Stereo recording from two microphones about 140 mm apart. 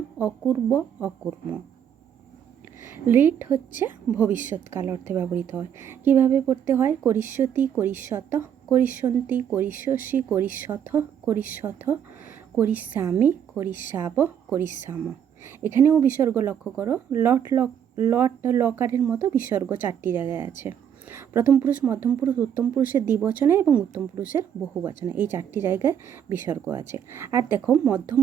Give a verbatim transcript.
অকুর্ব অকুর্ম। Writ হচ্ছে ভবিষ্যৎকাল অর্থে ব্যবহৃত হয়। কীভাবে পড়তে হয়? করিষ্যতি করিষ্যত, করিষ্যন্তি করিষ্যসি করিষ্যথ করিষ্যথ, করিষ্যামি করিষ্যাব করিষ্যাম। এখানেও বিসর্গ লক্ষ্য করো, লট লক লট লকারের মতো বিসর্গ চারটি জায়গায় আছে। প্রথম পুরুষ, মধ্যম পুরুষ, উত্তম পুরুষের দ্বিবচনে এবং উত্তম পুরুষের বহুবচনে, এই চারটি জায়গায় বিসর্গ আছে। আর দেখো মধ্যম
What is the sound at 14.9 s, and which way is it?
Speech, 15° right (ahead or behind).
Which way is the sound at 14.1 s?
15° right (ahead or behind).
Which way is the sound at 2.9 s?
15° right (ahead or behind).